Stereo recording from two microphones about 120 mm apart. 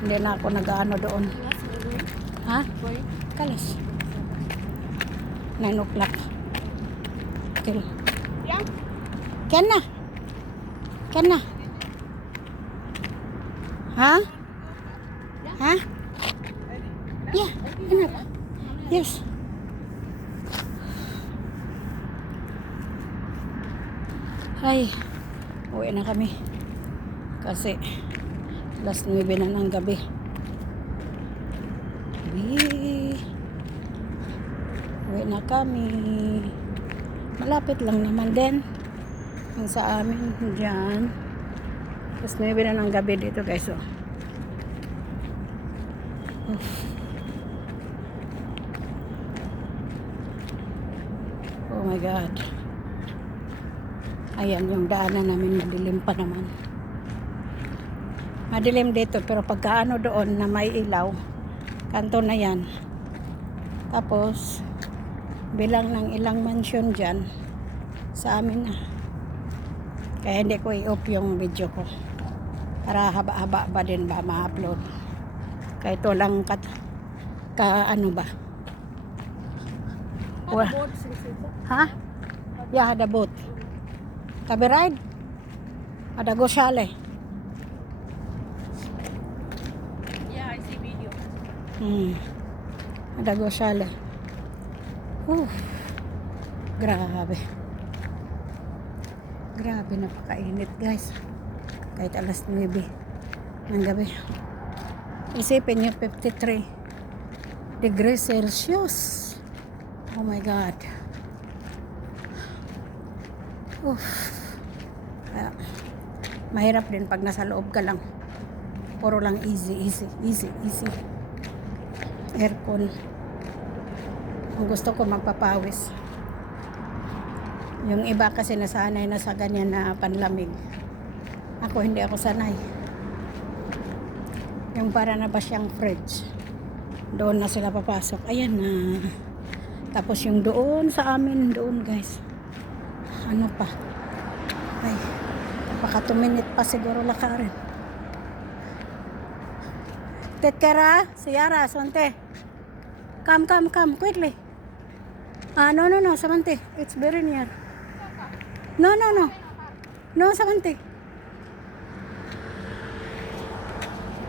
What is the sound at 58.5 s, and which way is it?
Speech, 55° right (ahead or behind).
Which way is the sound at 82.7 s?
55° right (ahead or behind).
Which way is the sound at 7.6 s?
55° right (ahead or behind).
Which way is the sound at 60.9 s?
30° right (ahead or behind).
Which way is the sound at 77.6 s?
40° right (ahead or behind).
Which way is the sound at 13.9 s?
35° right (ahead or behind).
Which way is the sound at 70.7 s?
35° right (ahead or behind).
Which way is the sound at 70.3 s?
55° right (ahead or behind).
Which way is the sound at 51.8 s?
45° right (ahead or behind).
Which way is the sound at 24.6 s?
40° right (ahead or behind).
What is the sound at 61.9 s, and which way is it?
Speech, 50° right (ahead or behind).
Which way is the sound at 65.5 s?
90° right.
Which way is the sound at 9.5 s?
55° right (ahead or behind).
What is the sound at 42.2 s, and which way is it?
Speech, 20° right (ahead or behind).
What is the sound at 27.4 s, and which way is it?
Speech, 40° right (ahead or behind).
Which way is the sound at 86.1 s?
35° right (ahead or behind).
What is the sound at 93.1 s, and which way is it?
Speech, 30° right (ahead or behind).